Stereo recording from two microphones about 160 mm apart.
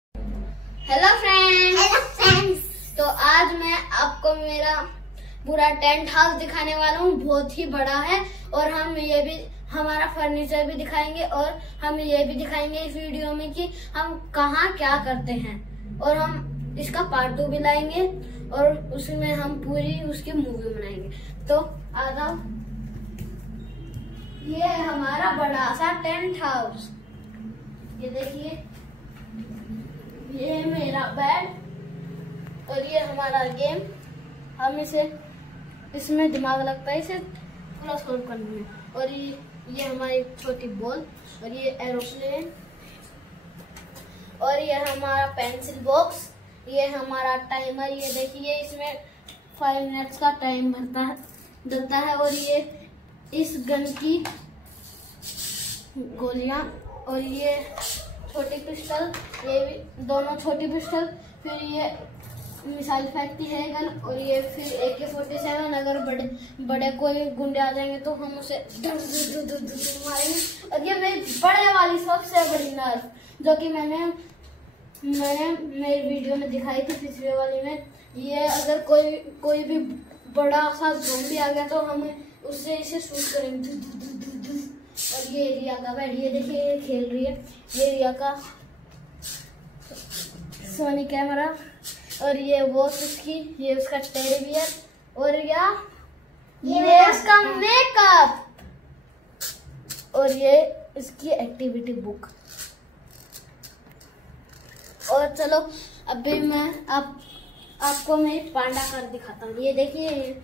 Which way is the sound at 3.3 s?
10° left (ahead or behind).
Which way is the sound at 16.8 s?
5° left (ahead or behind).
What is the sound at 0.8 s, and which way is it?
Child singing, 5° left (ahead or behind).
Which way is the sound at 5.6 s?
Centre (ahead or behind).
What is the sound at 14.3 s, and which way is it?
A woman's voice, centre (ahead or behind).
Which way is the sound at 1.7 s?
15° right (ahead or behind).